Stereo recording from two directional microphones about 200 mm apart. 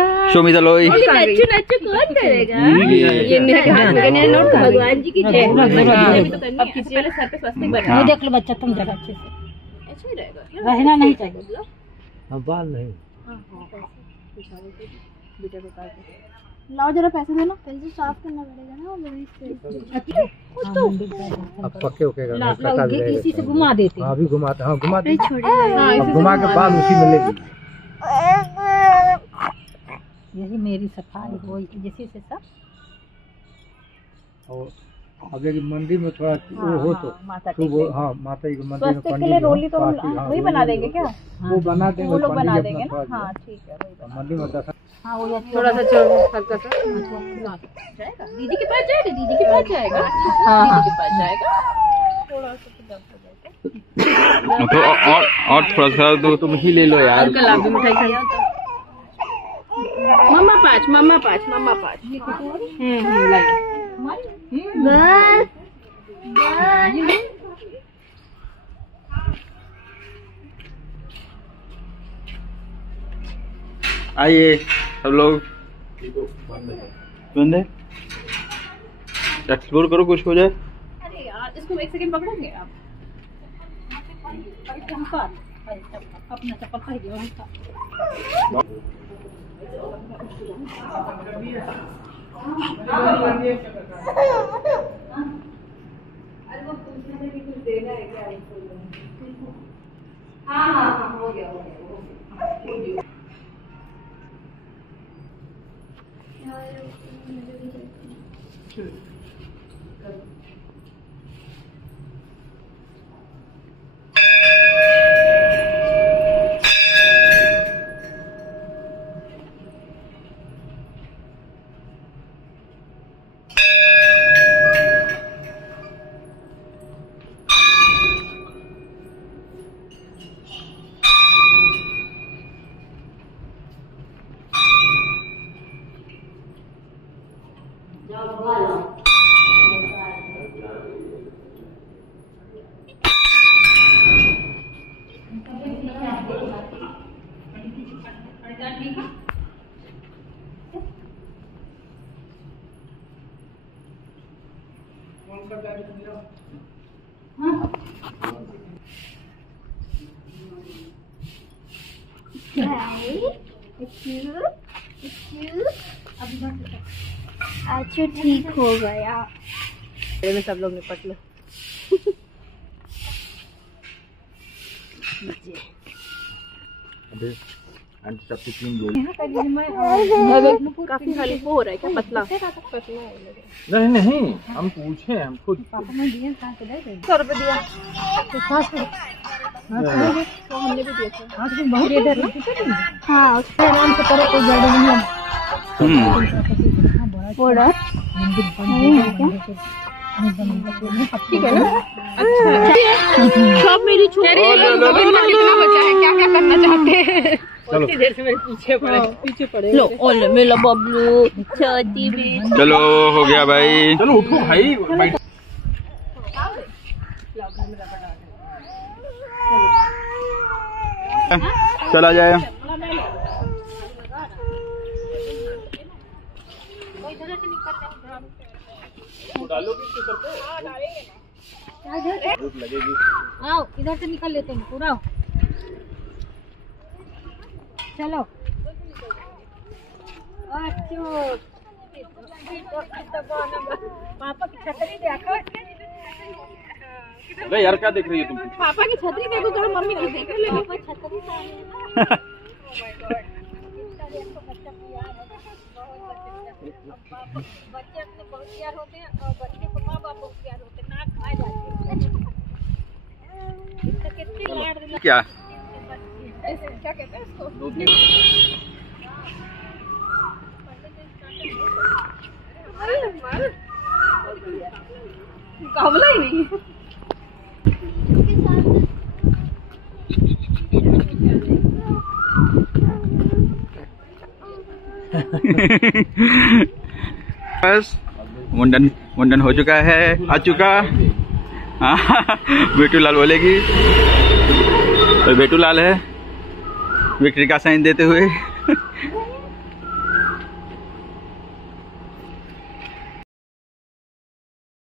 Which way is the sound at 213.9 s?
50° left (ahead or behind).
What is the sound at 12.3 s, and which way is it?
Speech, 45° right (ahead or behind).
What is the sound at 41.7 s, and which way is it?
Speech, 25° right (ahead or behind).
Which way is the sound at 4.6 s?
55° left (ahead or behind).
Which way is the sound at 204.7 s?
5° right (ahead or behind).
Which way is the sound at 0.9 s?
55° left (ahead or behind).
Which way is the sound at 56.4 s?
10° right (ahead or behind).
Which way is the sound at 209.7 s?
35° left (ahead or behind).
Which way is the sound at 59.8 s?
45° right (ahead or behind).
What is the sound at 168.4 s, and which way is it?
Speech, 35° left (ahead or behind).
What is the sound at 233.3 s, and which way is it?
Speech, 10° right (ahead or behind).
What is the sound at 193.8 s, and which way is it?
Music, 10° left (ahead or behind).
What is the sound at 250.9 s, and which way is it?
A woman's voice, 25° left (ahead or behind).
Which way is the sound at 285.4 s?
10° left (ahead or behind).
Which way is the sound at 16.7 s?
15° left (ahead or behind).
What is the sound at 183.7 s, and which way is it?
Speech, 15° left (ahead or behind).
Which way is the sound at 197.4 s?
50° left (ahead or behind).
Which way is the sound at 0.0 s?
50° left (ahead or behind).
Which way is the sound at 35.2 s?
40° right (ahead or behind).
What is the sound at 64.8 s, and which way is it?
Speech, 45° right (ahead or behind).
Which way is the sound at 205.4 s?
50° left (ahead or behind).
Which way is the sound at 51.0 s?
20° right (ahead or behind).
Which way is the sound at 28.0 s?
Centre (ahead or behind).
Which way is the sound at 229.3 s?
45° left (ahead or behind).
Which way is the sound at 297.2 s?
Centre (ahead or behind).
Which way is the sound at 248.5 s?
20° left (ahead or behind).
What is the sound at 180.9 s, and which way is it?
Speech, centre (ahead or behind).